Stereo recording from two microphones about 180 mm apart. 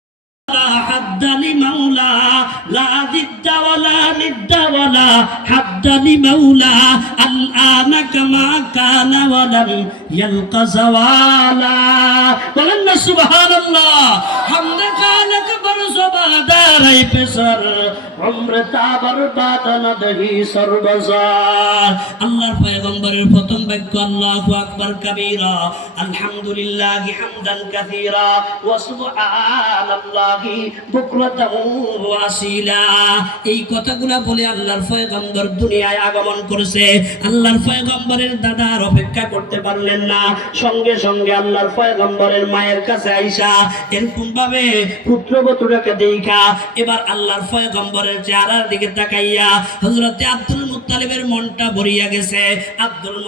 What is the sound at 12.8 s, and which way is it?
Speech, 25° left (ahead or behind).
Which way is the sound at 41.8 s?
45° left (ahead or behind).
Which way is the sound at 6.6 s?
45° left (ahead or behind).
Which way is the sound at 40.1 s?
40° left (ahead or behind).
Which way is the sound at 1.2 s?
45° left (ahead or behind).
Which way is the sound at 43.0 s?
55° left (ahead or behind).